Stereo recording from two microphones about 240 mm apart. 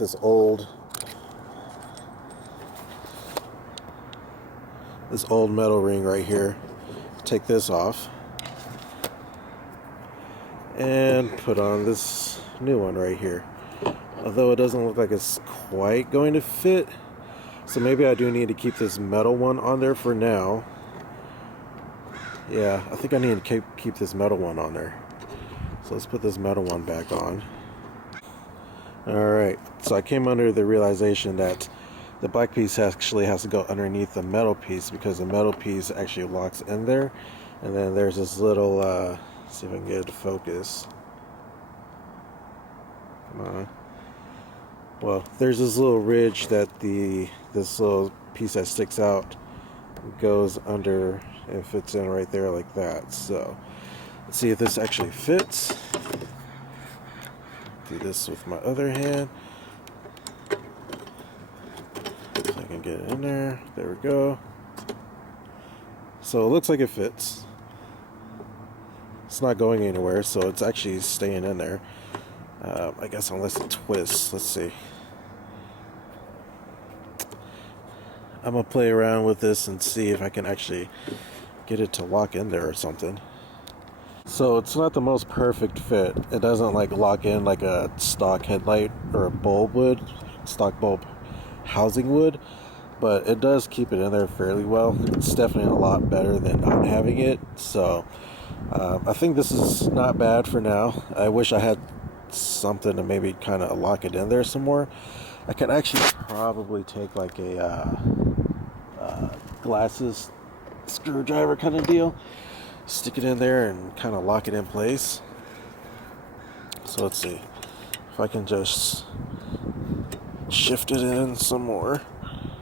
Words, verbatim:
This old this old metal ring right here. Take this off and put on this new one right here. Although it doesn't look like it's quite going to fit, so maybe I do need to keep this metal one on there for now. Yeah, I think I need to keep, keep this metal one on there. So let's put this metal one back on. Alright, so I came under the realization that the black piece actually has to go underneath the metal piece, because the metal piece actually locks in there. And then there's this little, uh, let's see if I can get it to focus. Come on. Well, there's this little ridge that the, this little piece that sticks out goes under and fits in right there like that. So, let's see if this actually fits. Do this with my other hand. So I can get it in there. There we go. So it looks like it fits. It's not going anywhere, so it's actually staying in there. Uh, I guess unless it twists. Let's see. I'm gonna play around with this and see if I can actually get it to lock in there or something. So it's not the most perfect fit. It doesn't like lock in like a stock headlight or a bulb would, stock bulb housing would, but it does keep it in there fairly well. It's definitely a lot better than not having it. So uh, I think this is not bad for now. I wish I had something to maybe kind of lock it in there some more. I can actually probably take like a uh, uh, glasses screwdriver kind of deal, stick it in there and kind of lock it in place. So let's see if I can just shift it in some more.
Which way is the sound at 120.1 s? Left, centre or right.
Centre.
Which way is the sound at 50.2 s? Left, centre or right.
Centre.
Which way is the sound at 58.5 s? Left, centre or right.
Centre.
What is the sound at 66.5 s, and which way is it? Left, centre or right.
Speech, centre.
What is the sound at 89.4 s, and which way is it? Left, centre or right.
Speech, left.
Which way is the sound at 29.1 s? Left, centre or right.
Centre.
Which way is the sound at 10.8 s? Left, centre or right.
Centre.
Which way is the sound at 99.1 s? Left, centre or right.
Centre.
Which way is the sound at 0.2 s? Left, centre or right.
Centre.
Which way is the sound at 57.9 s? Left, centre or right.
Centre.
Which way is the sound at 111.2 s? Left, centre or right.
Centre.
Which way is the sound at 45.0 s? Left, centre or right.
Centre.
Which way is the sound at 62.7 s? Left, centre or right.
Centre.